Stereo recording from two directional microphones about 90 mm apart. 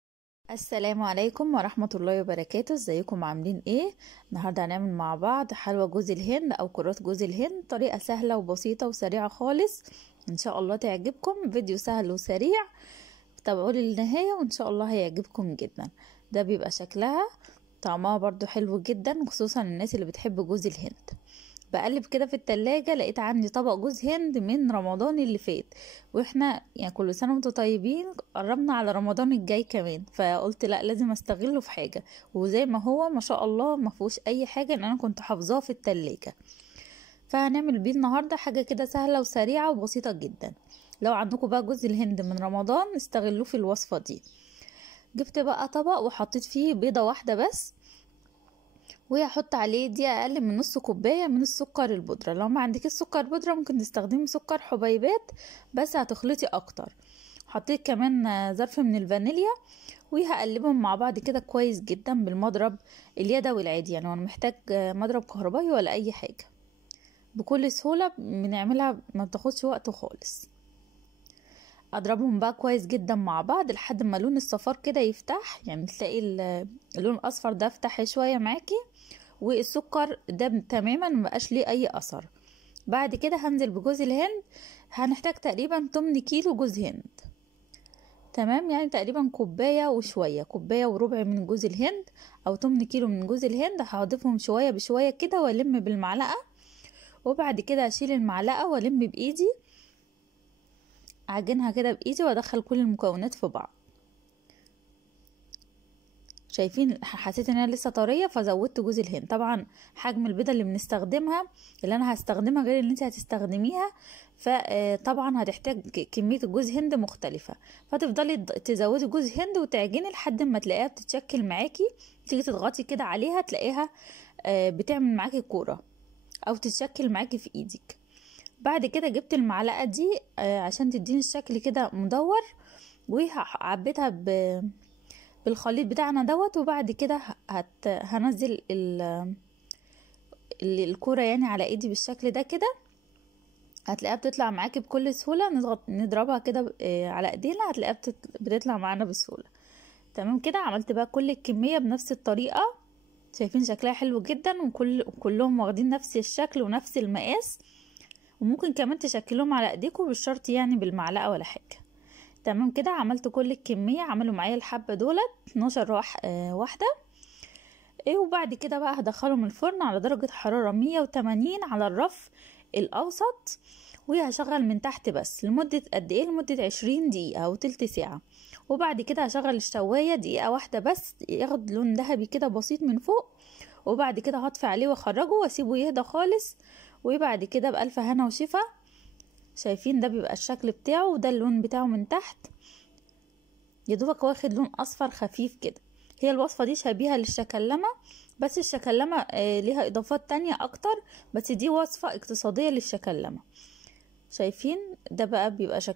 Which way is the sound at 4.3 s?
40° right (ahead or behind).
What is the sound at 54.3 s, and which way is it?
A woman's voice, 50° right (ahead or behind).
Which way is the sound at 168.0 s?
30° right (ahead or behind).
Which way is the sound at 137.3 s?
40° right (ahead or behind).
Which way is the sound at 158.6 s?
25° right (ahead or behind).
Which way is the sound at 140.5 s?
35° right (ahead or behind).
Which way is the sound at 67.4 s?
40° right (ahead or behind).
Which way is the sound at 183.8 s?
30° right (ahead or behind).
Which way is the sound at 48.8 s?
35° right (ahead or behind).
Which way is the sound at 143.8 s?
30° right (ahead or behind).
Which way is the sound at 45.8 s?
45° right (ahead or behind).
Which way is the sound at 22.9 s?
40° right (ahead or behind).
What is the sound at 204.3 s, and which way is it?
Speech, 30° right (ahead or behind).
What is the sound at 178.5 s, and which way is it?
Speech, 25° right (ahead or behind).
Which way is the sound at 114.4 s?
30° right (ahead or behind).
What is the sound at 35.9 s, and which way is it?
A woman's voice, 40° right (ahead or behind).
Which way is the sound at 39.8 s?
30° right (ahead or behind).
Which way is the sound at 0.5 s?
60° right (ahead or behind).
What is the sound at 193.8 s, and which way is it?
A woman's voice, 30° right (ahead or behind).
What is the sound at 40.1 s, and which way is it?
A woman's voice, 40° right (ahead or behind).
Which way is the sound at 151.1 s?
25° right (ahead or behind).